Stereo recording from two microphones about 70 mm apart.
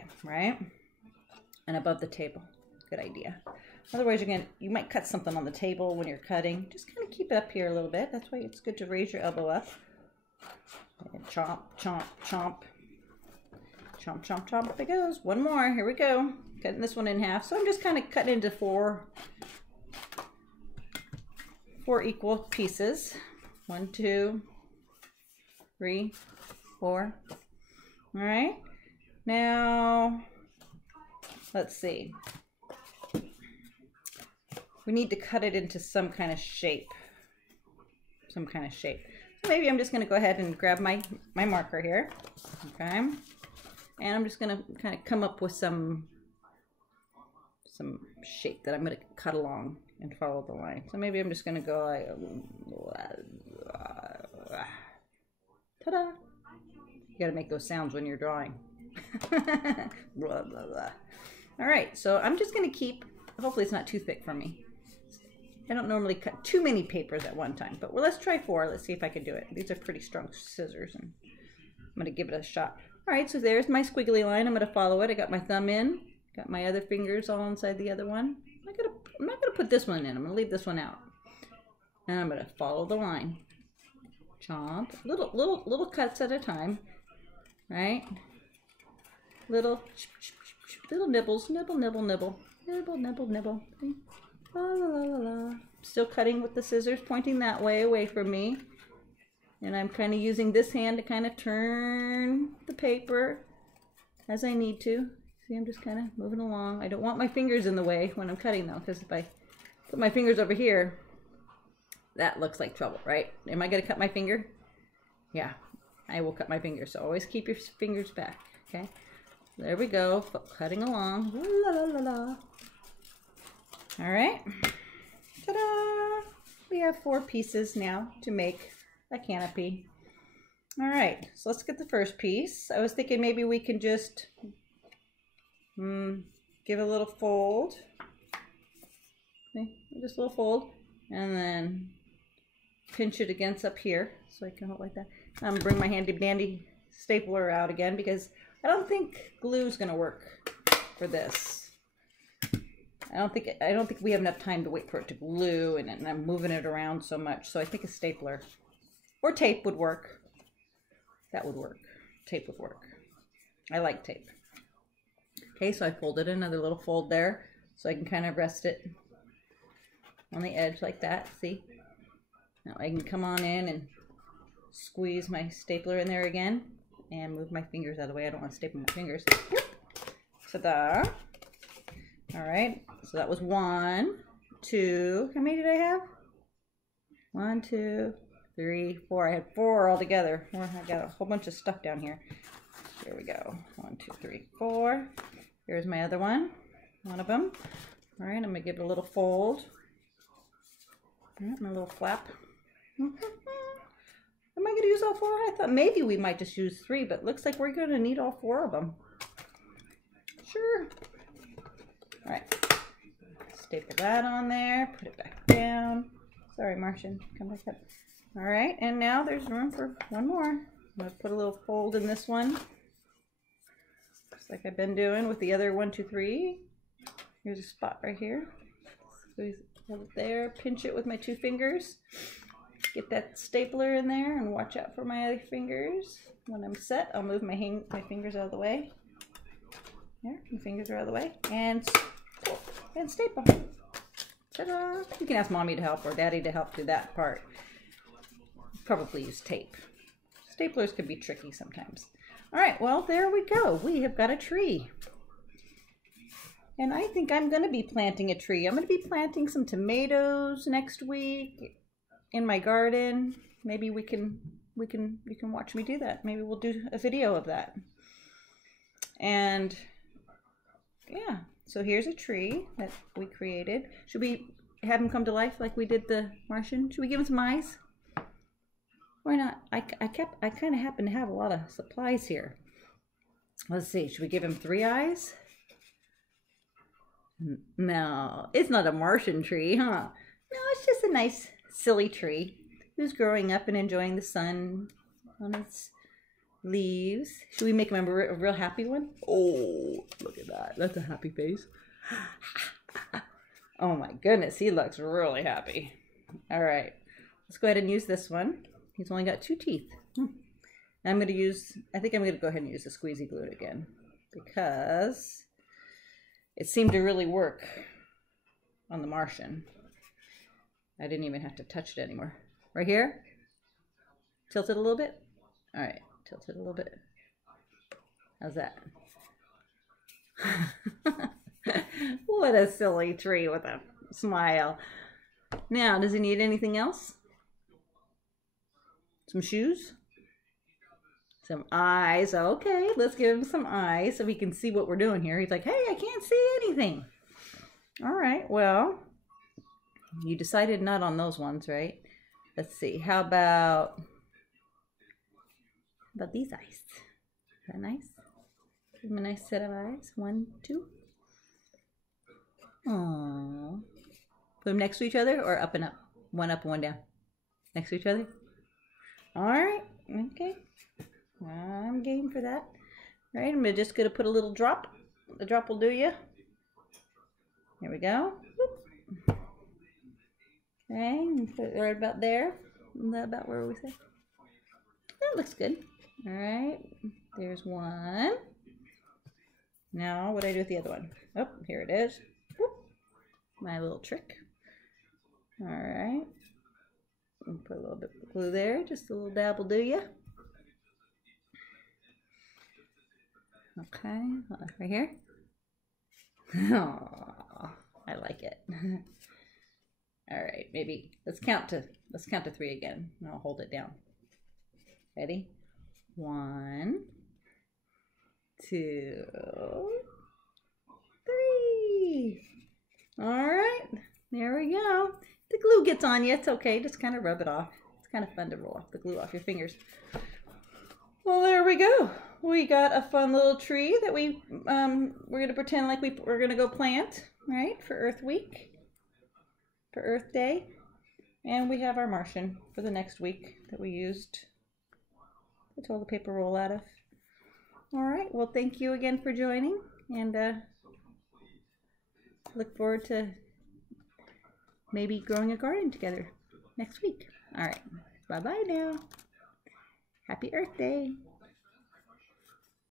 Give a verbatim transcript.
right? And above the table. Good idea. Otherwise, you're gonna, you might cut something on the table when you're cutting. Just kind of keep it up here a little bit. That's why it's good to raise your elbow up. And chomp, chomp, chomp. Chomp, chomp, chomp. Up it goes. One more. Here we go. Cutting this one in half. So I'm just kind of cutting into four, four equal pieces. One, two, three, four. All right. Now, let's see. We need to cut it into some kind of shape. Some kind of shape. So maybe I'm just going to go ahead and grab my, my marker here. Okay. And I'm just going to kind of come up with some, some shape that I'm going to cut along and follow the line. So maybe I'm just going to go like, ta-da. You got to make those sounds when you're drawing. Blah, blah, blah. All right. So I'm just going to keep, hopefully it's not too thick for me. I don't normally cut too many papers at one time, but well, let's try four. Let's see if I can do it. These are pretty strong scissors, and I'm going to give it a shot. All right, so there's my squiggly line. I'm going to follow it. I got my thumb in, got my other fingers all inside the other one. I'm not going to, I'm not going to put this one in. I'm going to leave this one out, and I'm going to follow the line. Chomp, little, little, little cuts at a time, right? Little, little nibbles, nibble, nibble, nibble, nibble, nibble, nibble. La, la, la, la, la. Still cutting with the scissors, pointing that way, away from me. And I'm kind of using this hand to kind of turn the paper as I need to. See, I'm just kind of moving along. I don't want my fingers in the way when I'm cutting though, because if I put my fingers over here, that looks like trouble, right? Am I going to cut my finger? Yeah, I will cut my finger. So always keep your fingers back, okay? There we go, cutting along. La, la, la, la. All right, ta-da! We have four pieces now to make a canopy. All right, so let's get the first piece. I was thinking maybe we can just mm, give a little fold. Okay, just a little fold, and then pinch it against up here so I can hold it like that. I'm gonna bring my handy dandy stapler out again because I don't think glue is gonna work for this. I don't think I don't think we have enough time to wait for it to glue, and, and I'm moving it around so much. So I think a stapler or tape would work. That would work. Tape would work. I like tape. Okay, so I folded another little fold there, so I can kind of rest it on the edge like that. See? Now I can come on in and squeeze my stapler in there again, and move my fingers out of the way. I don't want to staple my fingers. Ta-da! All right, so that was one, two, how many did I have? One, two, three, four. I had four altogether. I got a whole bunch of stuff down here. Here we go. One, two, three, four. Here's my other one, one of them. All right, I'm gonna give it a little fold. All right, my little flap. Am I gonna use all four? I thought maybe we might just use three, but looks like we're gonna need all four of them. Sure. All right, staple that on there, put it back down. Sorry, Martian, come back up. All right, and now there's room for one more. I'm gonna put a little fold in this one, just like I've been doing with the other one, two, three. Here's a spot right here. Squeeze it there, pinch it with my two fingers. Get that stapler in there and watch out for my other fingers. When I'm set, I'll move my, hang my fingers out of the way. There, my fingers are out of the way, and oh, and staple. Ta-da! You can ask mommy to help or daddy to help do that part. Probably use tape. Staplers could be tricky sometimes. All right, well, there we go. We have got a tree. And I think I'm going to be planting a tree. I'm going to be planting some tomatoes next week in my garden. Maybe we can, we can, you can watch me do that. Maybe we'll do a video of that. And yeah, so here's a tree that we created. Should we have him come to life like we did the Martian? Should we give him some eyes? Why not? I, I kept, I kind of happen to have a lot of supplies here. Let's see, should we give him three eyes? No, it's not a Martian tree, huh? No, it's just a nice, silly tree who's growing up and enjoying the sun on its leaves. Should we make him a, a real happy one? Oh, look at that. That's a happy face. Oh my goodness, he looks really happy. All right, let's go ahead and use this one. He's only got two teeth. Hmm. I'm going to use, I think I'm going to go ahead and use the squeezy glue again because it seemed to really work on the Martian. I didn't even have to touch it anymore. Right here? Tilt it a little bit. All right, tilt it a little bit. How's that? What a silly tree with a smile. Now, does he need anything else? Some shoes? Some eyes. Okay, let's give him some eyes so he can see what we're doing here. He's like, hey, I can't see anything. All right, well, you decided not on those ones, right? Let's see. How about, how about these eyes? Is that nice? Give him a nice set of eyes. One, two. Aww. Put them next to each other or up and up? One up and one down. Next to each other? All right. Okay. I'm game for that. All right. I'm just going to put a little drop. The drop will do you. Here we go. Whoop. Okay. Put it right about there. Isn't that about where we say? That looks good. All right. There's one. Now, what do I do with the other one? Oh, here it is. Whoop. My little trick. All right. Put a little bit of glue there, just a little dab will do ya. Okay, right here. Oh, I like it. All right, maybe let's count to let's count to three again. And I'll hold it down. Ready? One, two, three. All right, there we go. The glue gets on you. It's okay. Just kind of rub it off. It's kind of fun to roll off the glue off your fingers. Well, there we go. We got a fun little tree that we, um, we're going to pretend like we, we're going to go plant, right, for Earth Week, for Earth Day. And we have our Martian for the next week that we used the toilet paper roll out of. All right. Well, thank you again for joining. And uh, look forward to maybe growing a garden together next week. All right. Bye-bye now. Happy Earth Day.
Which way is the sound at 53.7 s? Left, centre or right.
Left.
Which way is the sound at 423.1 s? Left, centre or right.
Left.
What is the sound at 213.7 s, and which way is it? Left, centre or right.
Speech, left.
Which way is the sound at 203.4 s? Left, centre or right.
Left.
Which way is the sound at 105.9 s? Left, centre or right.
Left.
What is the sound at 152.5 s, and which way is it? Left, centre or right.
A woman's voice, left.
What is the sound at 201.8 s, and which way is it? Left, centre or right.
A woman's voice, left.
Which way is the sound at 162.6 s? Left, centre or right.
Left.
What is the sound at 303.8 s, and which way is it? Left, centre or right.
Speech, left.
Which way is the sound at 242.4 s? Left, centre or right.
Left.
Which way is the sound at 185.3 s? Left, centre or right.
Left.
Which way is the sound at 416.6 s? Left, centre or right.
Left.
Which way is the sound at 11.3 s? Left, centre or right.
Left.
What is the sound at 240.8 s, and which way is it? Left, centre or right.
Speech, left.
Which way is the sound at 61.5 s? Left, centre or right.
Left.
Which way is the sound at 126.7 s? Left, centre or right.
Left.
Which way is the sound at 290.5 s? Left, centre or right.
Left.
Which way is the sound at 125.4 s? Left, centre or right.
Left.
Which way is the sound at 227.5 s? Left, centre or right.
Left.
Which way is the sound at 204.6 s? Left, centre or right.
Left.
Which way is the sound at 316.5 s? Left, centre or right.
Left.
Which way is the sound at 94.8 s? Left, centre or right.
Left.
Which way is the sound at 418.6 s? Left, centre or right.
Left.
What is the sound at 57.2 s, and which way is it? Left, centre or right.
Speech, left.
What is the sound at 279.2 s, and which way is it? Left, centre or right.
Speech, left.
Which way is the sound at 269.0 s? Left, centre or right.
Left.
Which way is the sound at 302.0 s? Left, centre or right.
Left.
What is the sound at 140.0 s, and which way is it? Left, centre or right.
A woman's voice, left.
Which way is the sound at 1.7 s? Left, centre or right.
Left.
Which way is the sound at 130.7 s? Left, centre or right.
Left.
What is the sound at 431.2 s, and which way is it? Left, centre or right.
A woman's voice, left.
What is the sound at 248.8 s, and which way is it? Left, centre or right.
Speech, left.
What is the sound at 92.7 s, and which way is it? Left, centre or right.
A woman's voice, left.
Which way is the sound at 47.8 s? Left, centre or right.
Left.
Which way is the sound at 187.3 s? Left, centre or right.
Left.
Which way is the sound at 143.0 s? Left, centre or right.
Left.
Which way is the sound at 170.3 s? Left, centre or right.
Left.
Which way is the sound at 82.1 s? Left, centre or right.
Left.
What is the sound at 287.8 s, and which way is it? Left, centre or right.
Speech, left.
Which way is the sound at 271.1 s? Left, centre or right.
Left.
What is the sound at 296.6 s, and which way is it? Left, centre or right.
Speech, left.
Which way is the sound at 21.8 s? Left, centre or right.
Left.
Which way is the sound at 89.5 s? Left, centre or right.
Left.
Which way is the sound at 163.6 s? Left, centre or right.
Left.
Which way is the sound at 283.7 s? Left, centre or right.
Left.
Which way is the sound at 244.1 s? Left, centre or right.
Left.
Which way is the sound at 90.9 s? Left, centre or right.
Left.